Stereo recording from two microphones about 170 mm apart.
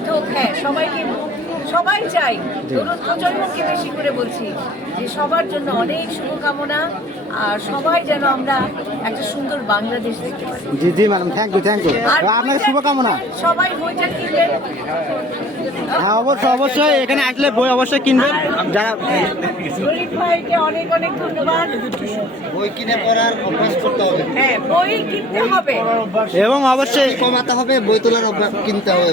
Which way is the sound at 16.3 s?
15° right (ahead or behind).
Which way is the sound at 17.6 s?
10° left (ahead or behind).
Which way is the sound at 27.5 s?
70° left (ahead or behind).